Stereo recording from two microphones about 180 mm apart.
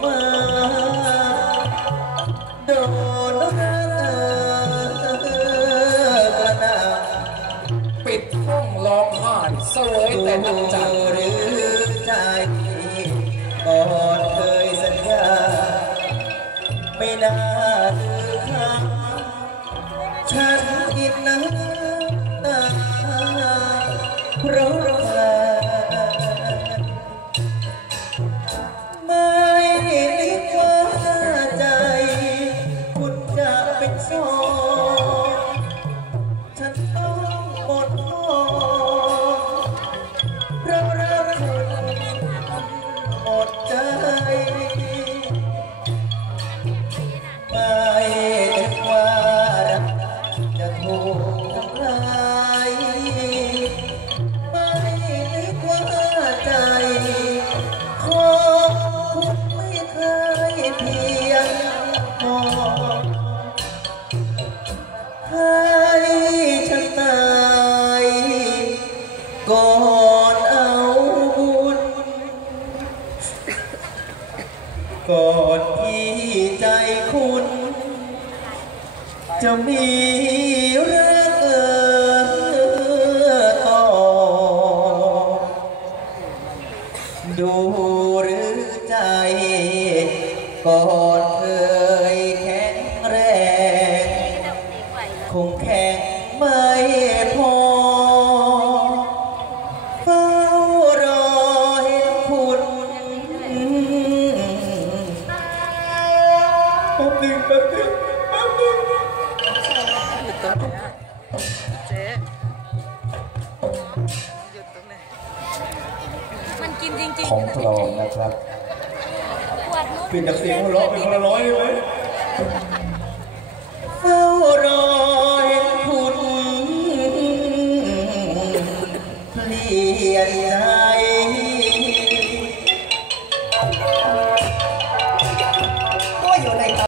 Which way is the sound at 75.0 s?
50° right (ahead or behind).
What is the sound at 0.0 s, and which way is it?
Music, 50° right (ahead or behind).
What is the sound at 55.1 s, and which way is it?
Music, 50° right (ahead or behind).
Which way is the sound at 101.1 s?
50° right (ahead or behind).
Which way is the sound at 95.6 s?
45° right (ahead or behind).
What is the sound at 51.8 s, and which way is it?
Music, 50° right (ahead or behind).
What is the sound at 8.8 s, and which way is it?
Music, 50° right (ahead or behind).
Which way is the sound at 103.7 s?
45° right (ahead or behind).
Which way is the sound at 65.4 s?
50° right (ahead or behind).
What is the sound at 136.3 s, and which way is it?
Music, 40° right (ahead or behind).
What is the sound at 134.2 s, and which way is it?
Music, 40° right (ahead or behind).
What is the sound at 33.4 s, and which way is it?
Music, 50° right (ahead or behind).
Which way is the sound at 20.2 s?
50° right (ahead or behind).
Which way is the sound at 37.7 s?
55° right (ahead or behind).